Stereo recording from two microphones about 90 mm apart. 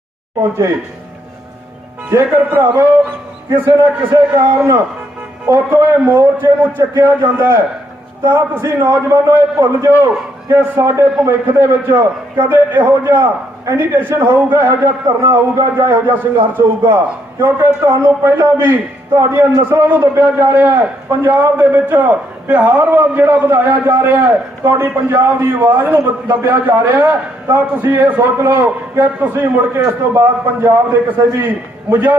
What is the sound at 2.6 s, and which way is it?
A man's voice, 30° right (ahead or behind).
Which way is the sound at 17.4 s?
30° right (ahead or behind).